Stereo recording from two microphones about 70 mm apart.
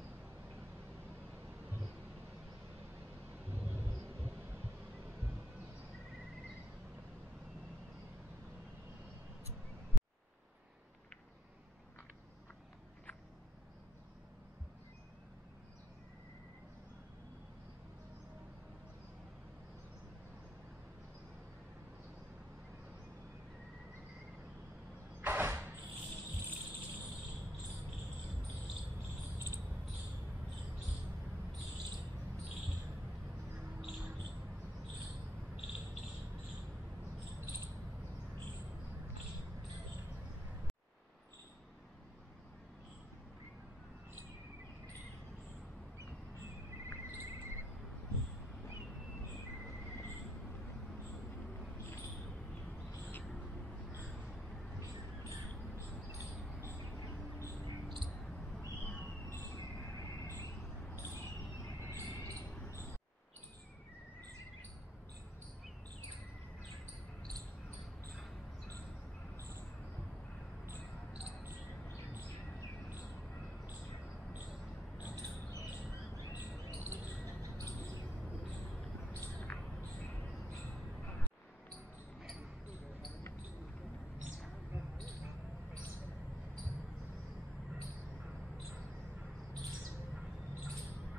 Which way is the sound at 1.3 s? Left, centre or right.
Right.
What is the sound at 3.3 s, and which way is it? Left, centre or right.
Vehicle, right.